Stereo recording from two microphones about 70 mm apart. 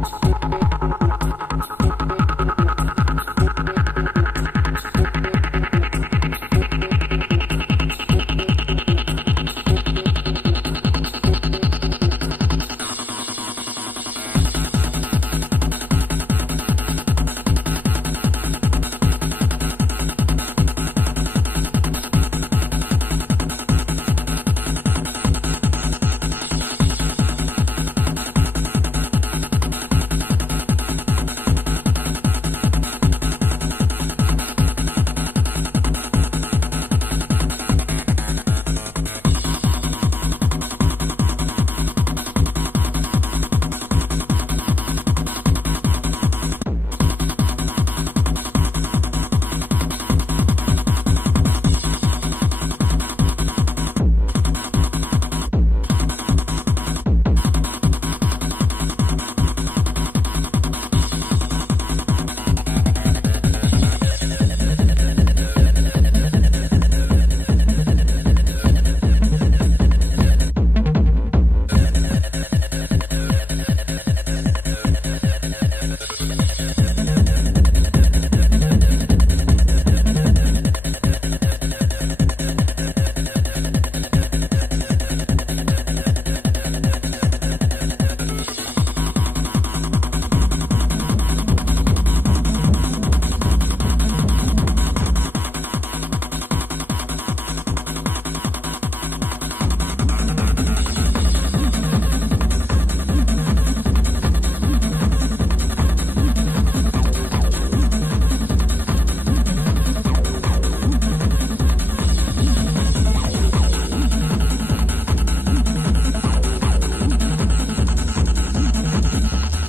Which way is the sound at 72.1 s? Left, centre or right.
Right.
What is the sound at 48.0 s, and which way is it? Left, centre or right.
Music, right.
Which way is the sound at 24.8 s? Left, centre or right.
Right.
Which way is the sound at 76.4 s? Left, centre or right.
Right.